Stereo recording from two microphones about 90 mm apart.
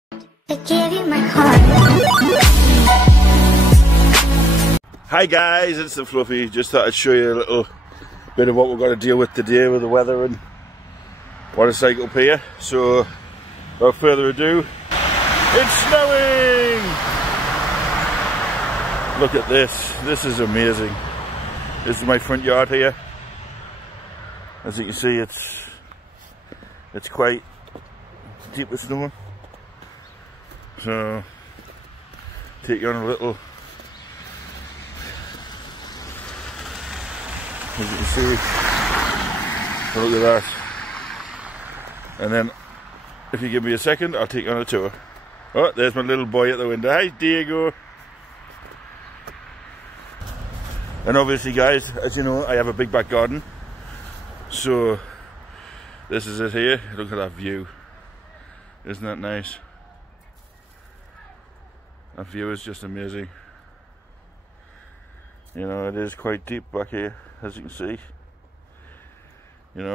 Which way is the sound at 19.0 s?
25° left (ahead or behind).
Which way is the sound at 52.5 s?
20° left (ahead or behind).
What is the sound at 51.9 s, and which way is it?
Speech, 35° left (ahead or behind).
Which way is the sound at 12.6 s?
Centre (ahead or behind).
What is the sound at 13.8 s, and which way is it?
Speech, 20° left (ahead or behind).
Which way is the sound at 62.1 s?
5° left (ahead or behind).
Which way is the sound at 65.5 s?
25° left (ahead or behind).